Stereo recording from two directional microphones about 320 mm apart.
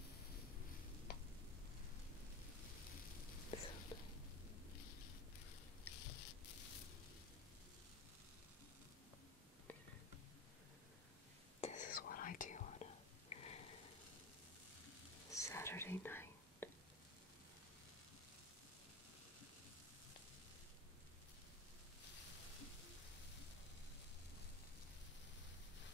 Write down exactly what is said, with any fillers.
This is what I do on a Saturday night.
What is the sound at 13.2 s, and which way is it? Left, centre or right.
Snort, centre.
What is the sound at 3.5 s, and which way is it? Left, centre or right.
Whispering, centre.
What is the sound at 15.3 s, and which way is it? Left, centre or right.
Whispering, centre.